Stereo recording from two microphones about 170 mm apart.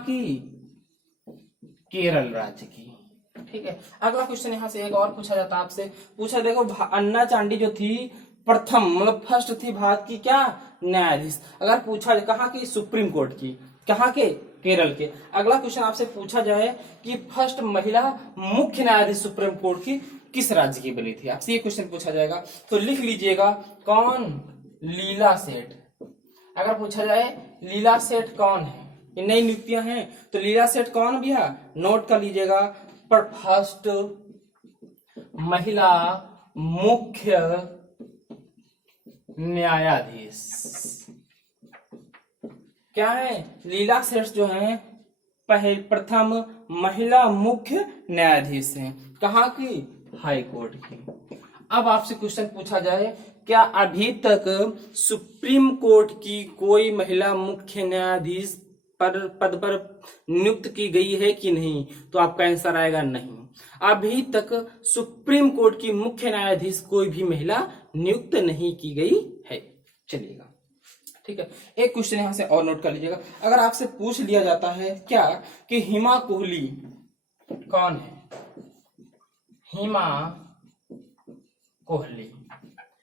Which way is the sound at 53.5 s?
10° right (ahead or behind).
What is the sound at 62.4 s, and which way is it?
A woman's voice, 5° left (ahead or behind).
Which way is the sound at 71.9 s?
45° right (ahead or behind).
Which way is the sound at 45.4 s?
40° right (ahead or behind).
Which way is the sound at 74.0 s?
40° right (ahead or behind).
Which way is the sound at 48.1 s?
50° right (ahead or behind).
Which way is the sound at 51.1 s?
15° left (ahead or behind).